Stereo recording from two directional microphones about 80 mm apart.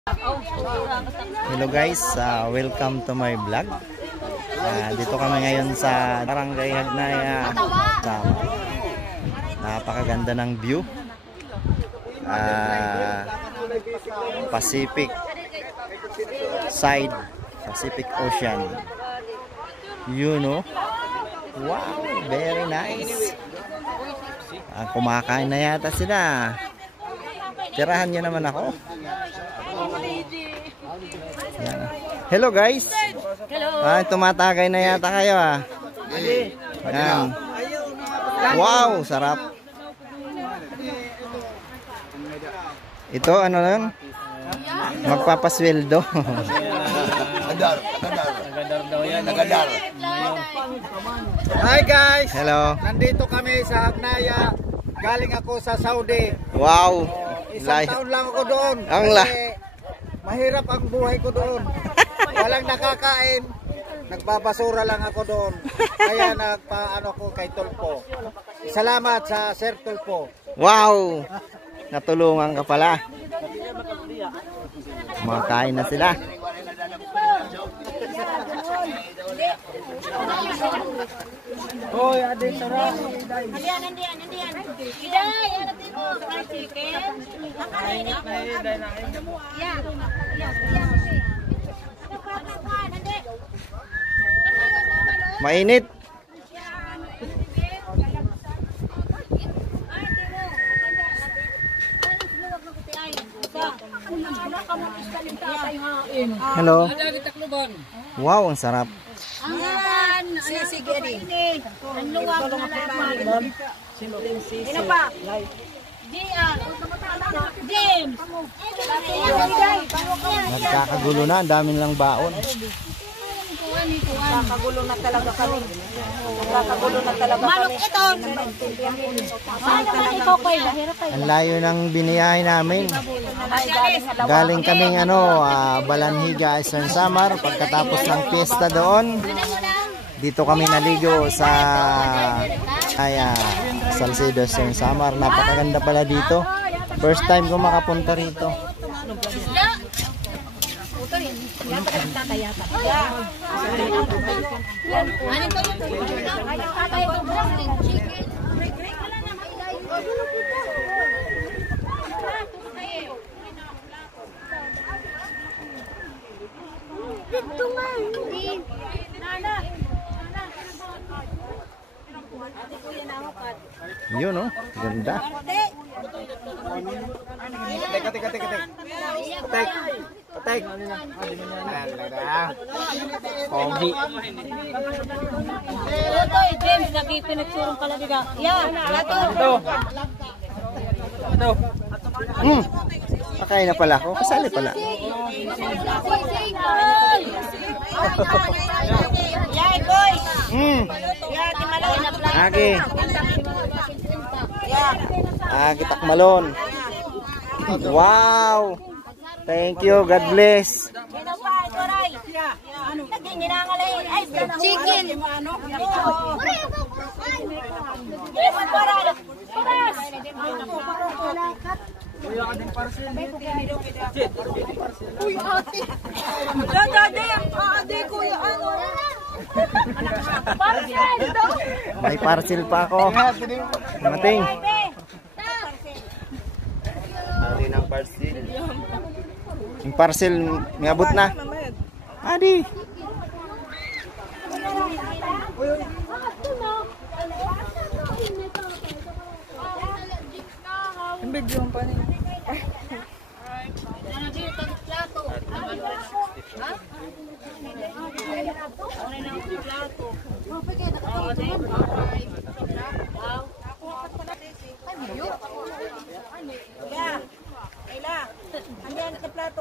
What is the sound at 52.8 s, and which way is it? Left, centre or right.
Speech, right.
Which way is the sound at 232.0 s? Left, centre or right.
Left.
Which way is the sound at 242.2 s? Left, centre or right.
Left.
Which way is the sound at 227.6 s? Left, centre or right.
Right.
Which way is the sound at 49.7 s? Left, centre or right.
Centre.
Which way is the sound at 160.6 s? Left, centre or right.
Centre.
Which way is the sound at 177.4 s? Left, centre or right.
Left.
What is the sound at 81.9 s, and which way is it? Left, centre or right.
Speech, right.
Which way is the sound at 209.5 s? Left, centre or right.
Left.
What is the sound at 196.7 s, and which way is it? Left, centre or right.
Speech, right.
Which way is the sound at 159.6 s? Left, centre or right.
Left.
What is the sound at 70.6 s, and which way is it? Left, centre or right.
Speech, centre.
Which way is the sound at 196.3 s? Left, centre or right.
Centre.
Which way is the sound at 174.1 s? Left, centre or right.
Centre.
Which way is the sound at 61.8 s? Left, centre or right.
Centre.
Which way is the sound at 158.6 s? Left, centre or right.
Left.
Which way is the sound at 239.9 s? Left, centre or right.
Centre.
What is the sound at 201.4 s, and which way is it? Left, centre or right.
Speech, centre.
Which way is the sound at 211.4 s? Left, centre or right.
Right.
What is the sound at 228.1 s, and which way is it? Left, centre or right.
Chatter, right.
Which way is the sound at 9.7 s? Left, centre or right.
Centre.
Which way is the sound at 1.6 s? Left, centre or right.
Centre.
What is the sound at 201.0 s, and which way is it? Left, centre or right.
Speech, right.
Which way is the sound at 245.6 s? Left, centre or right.
Left.